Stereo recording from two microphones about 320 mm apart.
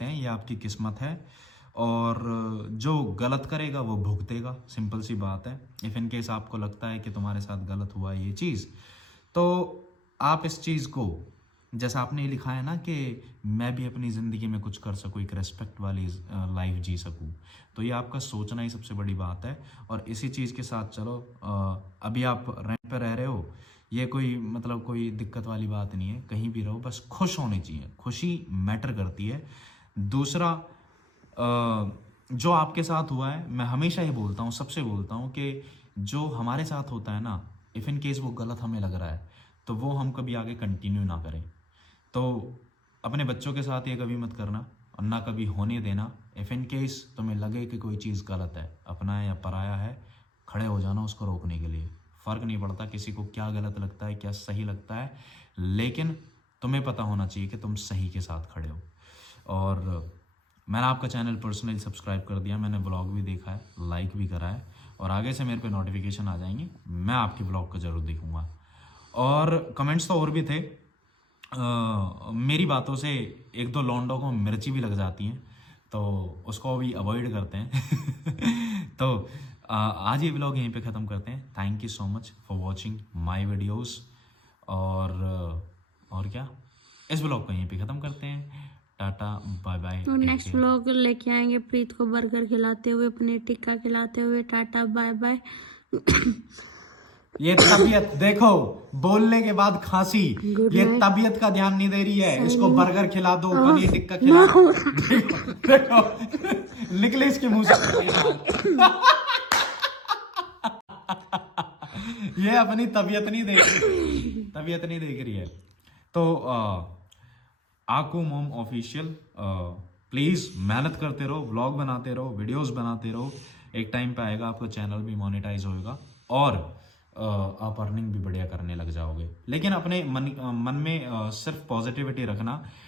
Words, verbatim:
हैं, ये आपकी किस्मत है। और जो गलत करेगा वो भुगतेगा, सिंपल सी बात है। इफ़ इन केस आपको लगता है कि तुम्हारे साथ गलत हुआ ये चीज़, तो आप इस चीज़ को, जैसा आपने लिखा है ना कि मैं भी अपनी ज़िंदगी में कुछ कर सकूँ, एक रेस्पेक्ट वाली लाइफ जी सकूँ, तो ये आपका सोचना ही सबसे बड़ी बात है। और इसी चीज़ के साथ चलो, अभी आप रेंट पे रह रहे हो, ये कोई मतलब कोई दिक्कत वाली बात नहीं है, कहीं भी रहो, बस खुश होने चाहिए, खुशी मैटर करती है। दूसरा, जो आपके साथ हुआ है, मैं हमेशा ये बोलता हूँ, सबसे बोलता हूँ कि जो हमारे साथ होता है ना, इफ़ इन केस वो गलत हमें लग रहा है, तो वो हम कभी आगे कंटिन्यू ना करें। तो अपने बच्चों के साथ ये कभी मत करना और ना कभी होने देना। इफ़ इन केस तुम्हें लगे कि कोई चीज़ गलत है, अपना है या पराया है, खड़े हो जाना उसको रोकने के लिए। फ़र्क नहीं पड़ता किसी को क्या गलत लगता है, क्या सही लगता है, लेकिन तुम्हें पता होना चाहिए कि तुम सही के साथ खड़े हो। और मैंने आपका चैनल पर्सनली सब्सक्राइब कर दिया, मैंने ब्लॉग भी देखा है, लाइक भी करा है, और आगे से मेरे पे नोटिफिकेशन आ जाएंगे, मैं आपके ब्लॉग को ज़रूर देखूँगा। और कमेंट्स तो और भी थे, आ, मेरी बातों से एक दो लौंडों को मिर्ची भी लग जाती हैं, तो उसको भी अवॉइड करते हैं। तो आ, आज ये ब्लॉग यहीं पे ख़त्म करते हैं। Thank you so much for watching my videos. और और क्या, इस ब्लॉग को यहीं पे ख़त्म करते हैं। Tata, bye bye. तो नेक्स्ट व्लॉग लेके आएंगे प्रीत को बर्गर खिलाते हुए, पनीर टिक्का खिलाते हुए। Tata, bye bye. ये तबीयत देखो, बोलने के बाद खांसी, ये तबीयत का ध्यान नहीं दे रही है। इसको बर्गर खिला दो, पनीर टिक्का खिला दो, देखो देखो निकले इसके मुंह से। ये अपनी तबीयत नहीं देख रही, तबीयत नहीं देख रही है। तो आ, आकू मॉम ऑफिशियल, प्लीज़ मेहनत करते रहो, व्लॉग बनाते रहो, वीडियोस बनाते रहो। एक टाइम पे आएगा आपका चैनल भी मोनेटाइज होएगा और uh, आप अर्निंग भी बढ़िया करने लग जाओगे। लेकिन अपने मन मन में uh, सिर्फ पॉजिटिविटी रखना।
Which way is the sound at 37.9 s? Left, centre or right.
Centre.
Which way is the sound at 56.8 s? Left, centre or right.
Centre.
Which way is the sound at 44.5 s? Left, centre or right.
Centre.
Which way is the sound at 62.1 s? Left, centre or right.
Centre.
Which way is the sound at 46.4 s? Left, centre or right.
Centre.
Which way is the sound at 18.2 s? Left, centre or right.
Centre.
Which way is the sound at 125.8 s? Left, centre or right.
Centre.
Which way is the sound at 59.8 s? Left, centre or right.
Centre.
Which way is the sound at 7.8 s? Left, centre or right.
Centre.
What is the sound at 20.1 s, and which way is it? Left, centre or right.
Speech, centre.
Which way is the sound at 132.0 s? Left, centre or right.
Centre.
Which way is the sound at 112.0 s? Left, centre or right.
Centre.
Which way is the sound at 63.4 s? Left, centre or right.
Centre.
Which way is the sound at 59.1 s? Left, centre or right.
Centre.